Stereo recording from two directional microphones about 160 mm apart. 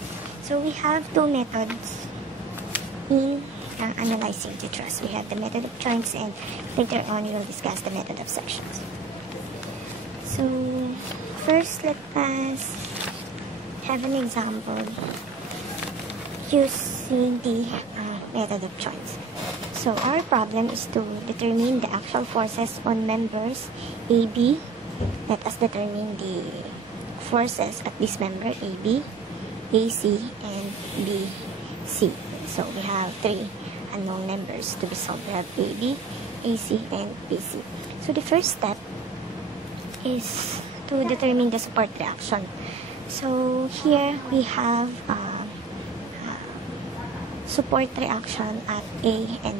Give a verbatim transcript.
So we have two methods in uh, analyzing the truss. We have the method of joints, and later on we will discuss the method of sections. So first, let us have an example using the uh, method of joints. So our problem is to determine the actual forces on members A B. Let us determine the forces at this member A B, A C, and B C. So we have three unknown members to be solved. We have A B, A C, and B C. So the first step is to determine the support reaction. So here we have uh, uh, support reaction at A and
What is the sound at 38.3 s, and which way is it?
Speech, 40° right (ahead or behind).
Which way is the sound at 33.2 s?
40° right (ahead or behind).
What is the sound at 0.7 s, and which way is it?
Speech, 45° right (ahead or behind).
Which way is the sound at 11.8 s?
45° right (ahead or behind).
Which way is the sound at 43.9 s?
40° right (ahead or behind).